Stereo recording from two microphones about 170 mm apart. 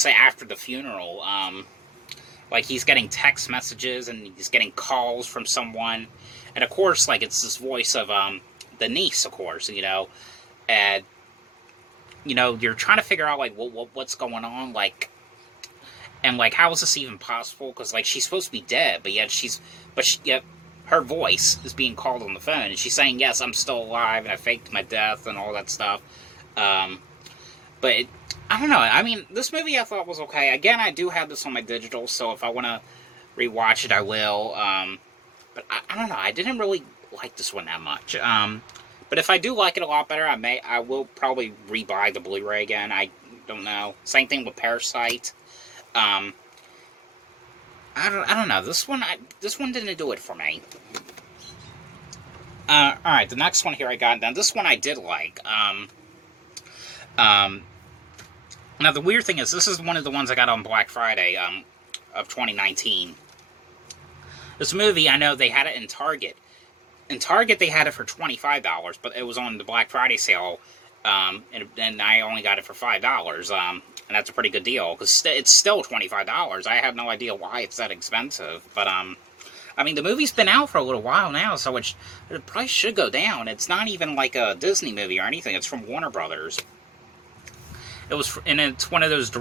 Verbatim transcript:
say after the funeral, um, like he's getting text messages and he's getting calls from someone, and of course, like it's this voice of um the niece, of course, you know, and you know you're trying to figure out like what, what what's going on, like, and like how is this even possible? Because like she's supposed to be dead, but yet she's but she, yet her voice is being called on the phone, and she's saying, "Yes, I'm still alive, and I faked my death and all that stuff." Um, but. It, I don't know, I mean, this movie I thought was okay. Again, I do have this on my digital, so if I want to rewatch it, I will. Um, but I, I don't know, I didn't really like this one that much. Um, but if I do like it a lot better, I may, I will probably rebuy the Blu-ray again. I don't know. Same thing with Parasite. Um, I don't, I don't know. This one, I, this one didn't do it for me. Uh, all right, the next one here I got down. This one I did like. Um, um. Now, the weird thing is, this is one of the ones I got on Black Friday um, of twenty nineteen. This movie, I know they had it in Target. In Target, they had it for twenty-five dollars, but it was on the Black Friday sale, um, and, and I only got it for five dollars, um, and that's a pretty good deal, because st it's still twenty-five dollars. I have no idea why it's that expensive, but, um, I mean, the movie's been out for a little while now, so it, sh it probably should go down. It's not even like a Disney movie or anything. It's from Warner Brothers. It was, and it's one of those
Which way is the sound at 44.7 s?
Centre (ahead or behind).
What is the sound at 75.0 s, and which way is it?
Speech, 5° left (ahead or behind).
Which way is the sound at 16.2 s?
5° left (ahead or behind).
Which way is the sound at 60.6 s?
5° left (ahead or behind).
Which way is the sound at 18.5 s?
5° left (ahead or behind).